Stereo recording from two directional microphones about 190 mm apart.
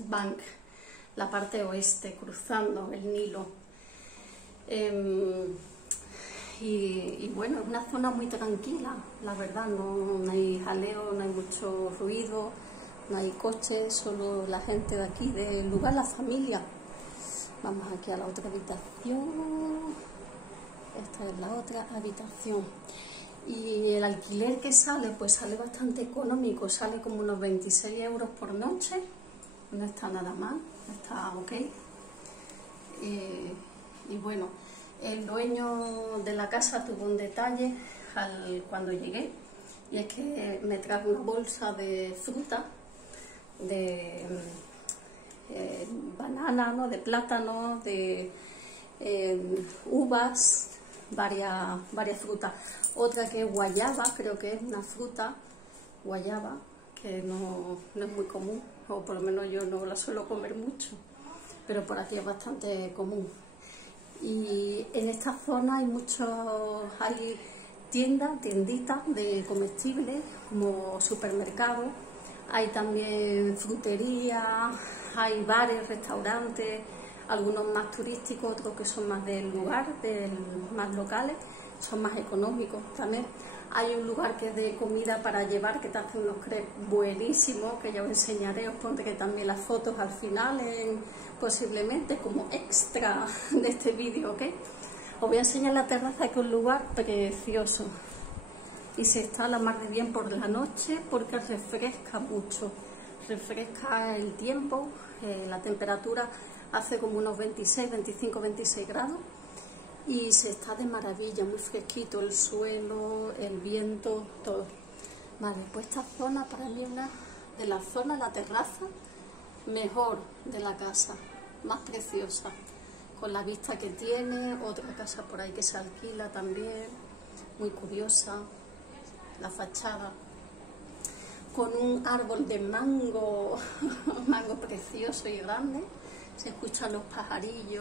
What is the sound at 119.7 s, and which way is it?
A woman's voice, 20° left (ahead or behind).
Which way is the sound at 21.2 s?
20° left (ahead or behind).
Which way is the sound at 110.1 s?
15° left (ahead or behind).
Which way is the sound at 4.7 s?
5° left (ahead or behind).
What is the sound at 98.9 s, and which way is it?
A woman's voice, 10° left (ahead or behind).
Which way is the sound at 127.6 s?
20° left (ahead or behind).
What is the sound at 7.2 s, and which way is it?
A woman's voice, 10° left (ahead or behind).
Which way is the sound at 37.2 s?
10° left (ahead or behind).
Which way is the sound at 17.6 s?
15° left (ahead or behind).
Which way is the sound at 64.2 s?
15° left (ahead or behind).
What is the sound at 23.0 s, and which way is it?
A woman's voice, 20° left (ahead or behind).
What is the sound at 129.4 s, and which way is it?
A woman's voice, 20° left (ahead or behind).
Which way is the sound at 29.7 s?
15° left (ahead or behind).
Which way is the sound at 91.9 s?
15° left (ahead or behind).